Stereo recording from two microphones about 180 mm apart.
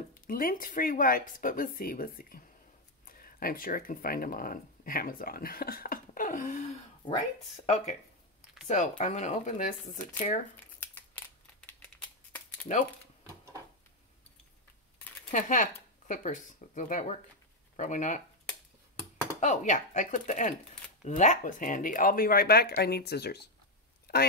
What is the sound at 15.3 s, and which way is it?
Speech, 45° left (ahead or behind).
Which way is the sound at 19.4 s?
45° left (ahead or behind).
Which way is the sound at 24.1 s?
65° left (ahead or behind).